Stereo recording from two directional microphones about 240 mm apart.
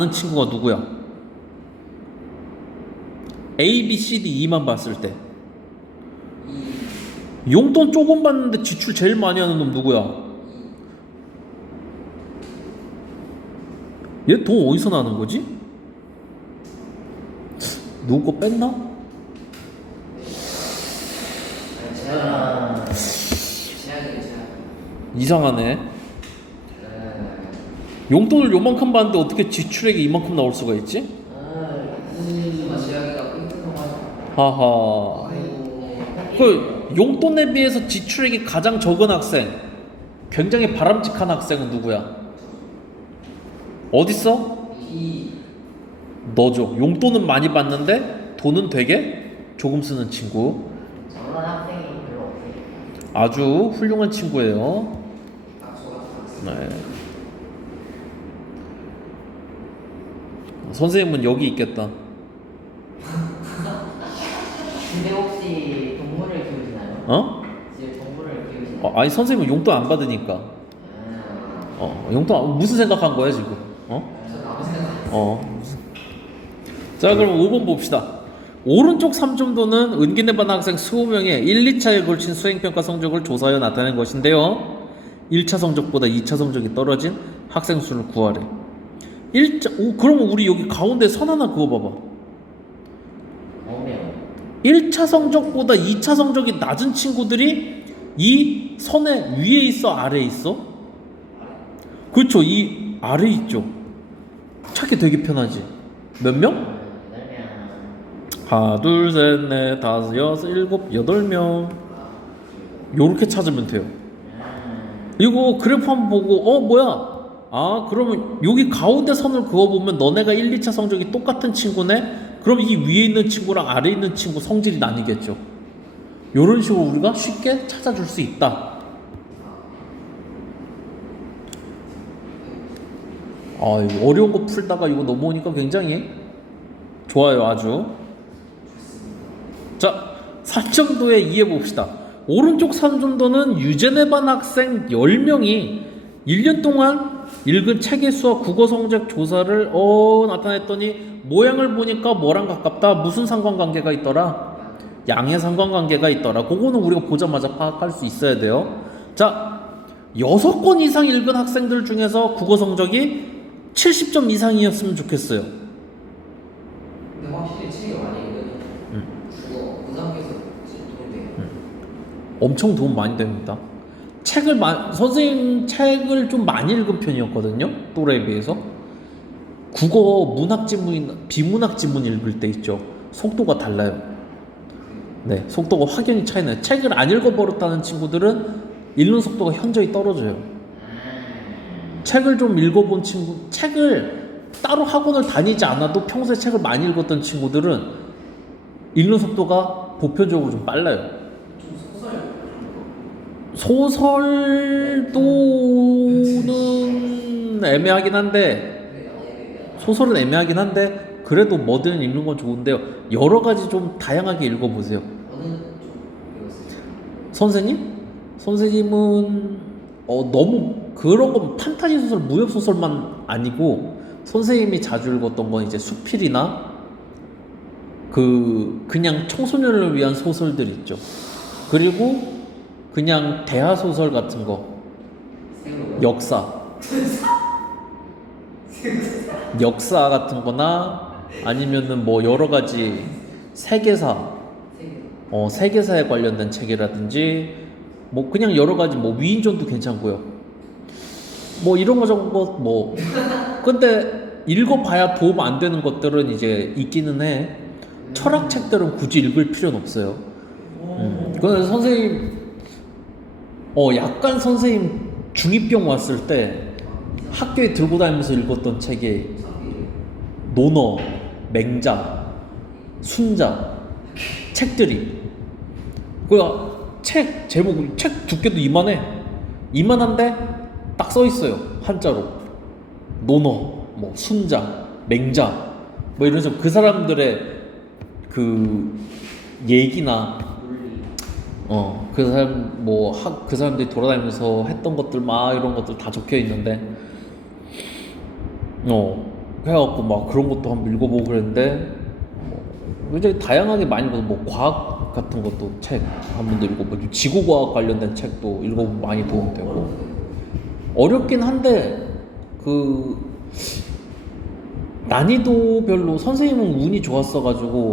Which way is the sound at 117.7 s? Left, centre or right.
Left.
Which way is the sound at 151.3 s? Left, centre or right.
Left.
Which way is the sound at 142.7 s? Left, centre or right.
Left.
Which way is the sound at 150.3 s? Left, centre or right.
Left.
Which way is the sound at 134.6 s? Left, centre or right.
Centre.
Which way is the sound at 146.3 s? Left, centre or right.
Left.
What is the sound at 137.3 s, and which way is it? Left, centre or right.
Speech, left.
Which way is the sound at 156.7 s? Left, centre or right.
Centre.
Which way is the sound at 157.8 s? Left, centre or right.
Left.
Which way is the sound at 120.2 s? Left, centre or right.
Left.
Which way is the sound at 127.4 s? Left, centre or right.
Left.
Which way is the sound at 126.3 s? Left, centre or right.
Centre.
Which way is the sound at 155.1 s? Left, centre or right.
Left.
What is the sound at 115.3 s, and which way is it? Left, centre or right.
A man's voice, left.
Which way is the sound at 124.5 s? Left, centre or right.
Centre.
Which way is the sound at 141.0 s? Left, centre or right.
Left.